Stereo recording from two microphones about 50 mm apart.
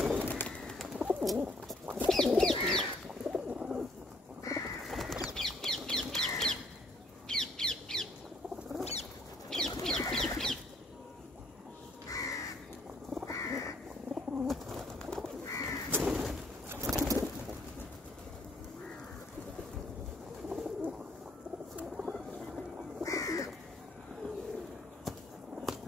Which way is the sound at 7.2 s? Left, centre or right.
Centre.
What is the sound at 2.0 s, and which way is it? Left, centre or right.
Bird, centre.